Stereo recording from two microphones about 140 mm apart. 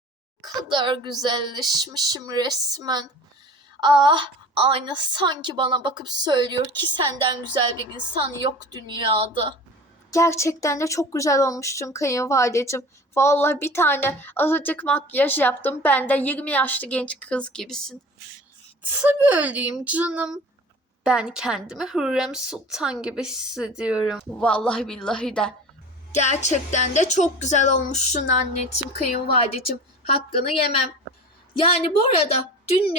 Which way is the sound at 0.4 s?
35° right (ahead or behind).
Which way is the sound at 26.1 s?
55° left (ahead or behind).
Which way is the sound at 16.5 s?
10° left (ahead or behind).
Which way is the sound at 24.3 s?
10° left (ahead or behind).